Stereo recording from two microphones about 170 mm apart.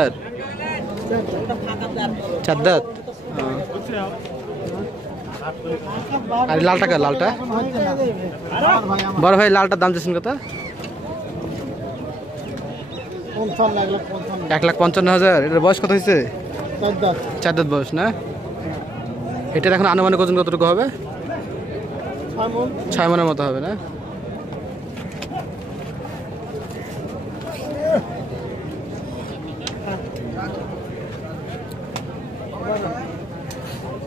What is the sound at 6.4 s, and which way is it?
A man's voice, centre (ahead or behind).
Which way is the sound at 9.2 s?
10° left (ahead or behind).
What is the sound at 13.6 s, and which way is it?
Speech, 45° right (ahead or behind).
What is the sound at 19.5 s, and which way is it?
A man's voice, 10° right (ahead or behind).